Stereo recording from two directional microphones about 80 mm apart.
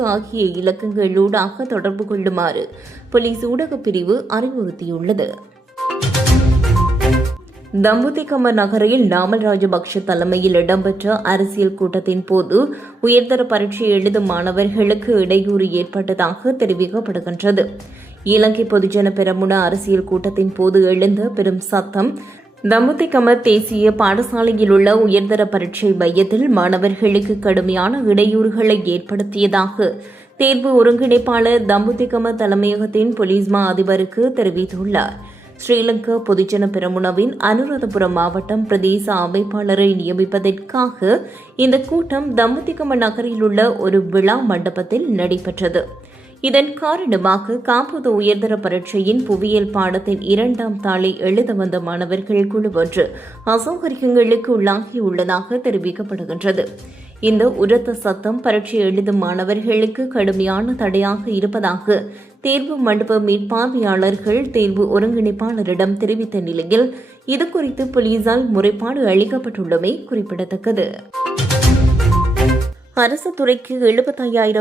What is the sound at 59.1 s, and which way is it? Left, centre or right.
A woman's voice, right.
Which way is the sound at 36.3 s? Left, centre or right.
Right.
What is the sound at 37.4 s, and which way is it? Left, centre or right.
A woman's voice, right.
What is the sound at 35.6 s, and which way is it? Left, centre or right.
A woman's voice, right.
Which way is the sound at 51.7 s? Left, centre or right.
Centre.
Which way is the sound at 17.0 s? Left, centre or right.
Right.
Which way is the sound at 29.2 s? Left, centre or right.
Centre.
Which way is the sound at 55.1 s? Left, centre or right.
Right.